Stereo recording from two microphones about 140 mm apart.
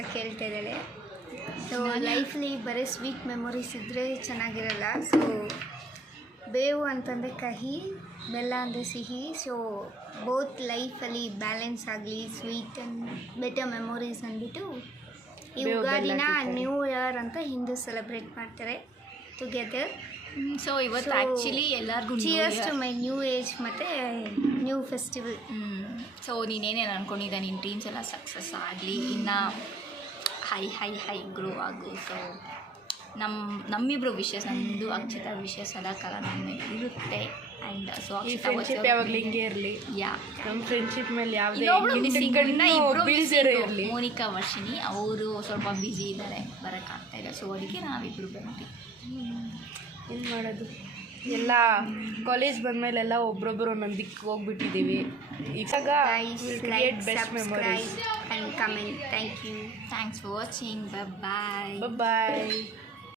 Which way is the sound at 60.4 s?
35° left (ahead or behind).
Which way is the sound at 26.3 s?
35° left (ahead or behind).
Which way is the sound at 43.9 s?
40° left (ahead or behind).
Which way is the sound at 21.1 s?
35° left (ahead or behind).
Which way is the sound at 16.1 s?
20° left (ahead or behind).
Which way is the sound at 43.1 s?
20° right (ahead or behind).